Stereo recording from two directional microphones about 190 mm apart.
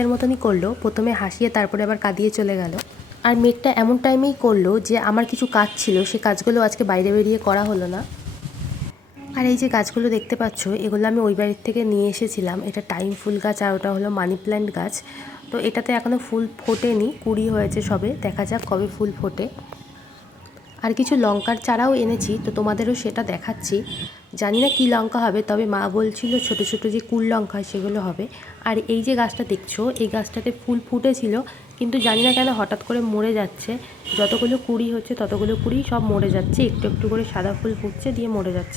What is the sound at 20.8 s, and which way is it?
Speech, 15° left (ahead or behind).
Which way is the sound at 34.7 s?
10° left (ahead or behind).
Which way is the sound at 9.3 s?
15° left (ahead or behind).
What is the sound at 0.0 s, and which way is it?
A woman's voice, 15° left (ahead or behind).